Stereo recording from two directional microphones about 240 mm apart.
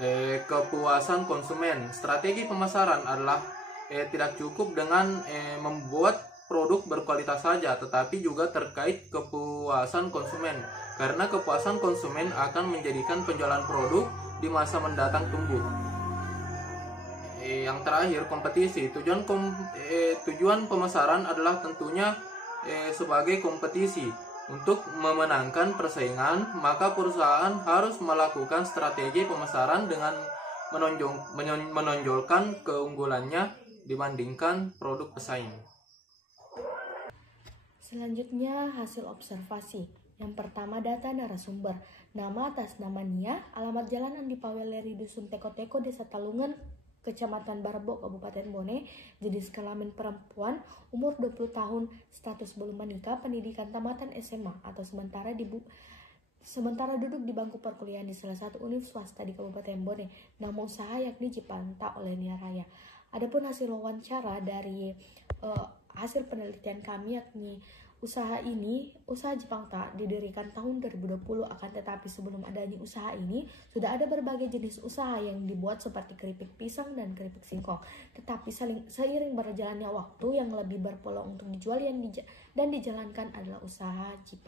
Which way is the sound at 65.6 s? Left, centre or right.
Centre.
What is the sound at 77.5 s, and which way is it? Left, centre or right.
Speech, right.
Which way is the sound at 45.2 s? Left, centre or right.
Right.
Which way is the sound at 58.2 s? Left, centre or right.
Right.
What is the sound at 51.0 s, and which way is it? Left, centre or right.
A woman's voice, right.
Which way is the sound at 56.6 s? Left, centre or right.
Right.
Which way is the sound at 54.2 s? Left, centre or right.
Right.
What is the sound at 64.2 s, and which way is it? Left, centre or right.
Music, right.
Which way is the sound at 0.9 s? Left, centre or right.
Centre.